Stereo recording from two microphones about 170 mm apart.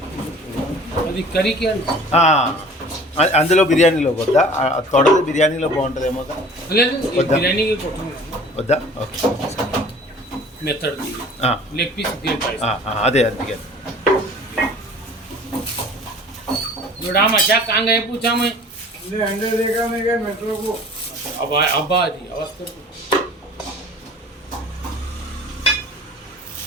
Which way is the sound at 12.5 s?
40° left (ahead or behind).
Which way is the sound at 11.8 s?
75° left (ahead or behind).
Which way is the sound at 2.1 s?
40° left (ahead or behind).